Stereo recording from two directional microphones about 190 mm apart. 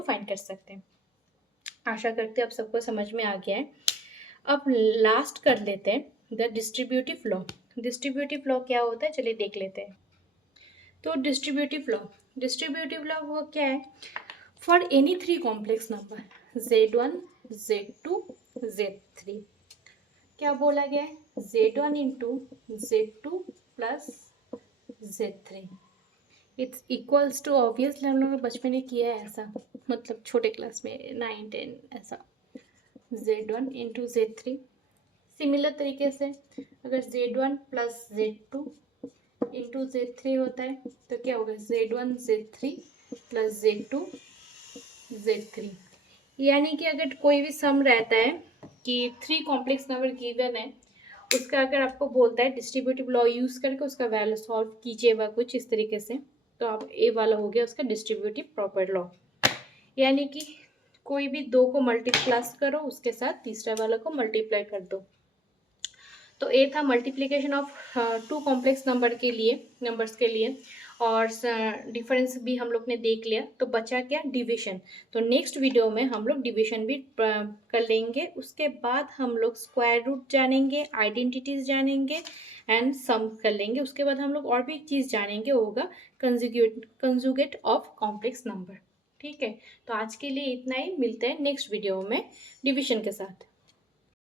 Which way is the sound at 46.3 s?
55° right (ahead or behind).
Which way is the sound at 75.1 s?
30° right (ahead or behind).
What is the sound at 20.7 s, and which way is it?
A woman's voice, 70° right (ahead or behind).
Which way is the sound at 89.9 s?
5° left (ahead or behind).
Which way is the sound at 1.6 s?
10° right (ahead or behind).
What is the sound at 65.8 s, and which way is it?
Speech, centre (ahead or behind).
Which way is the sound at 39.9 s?
70° right (ahead or behind).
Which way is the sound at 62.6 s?
25° right (ahead or behind).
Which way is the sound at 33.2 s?
65° right (ahead or behind).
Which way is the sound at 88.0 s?
15° right (ahead or behind).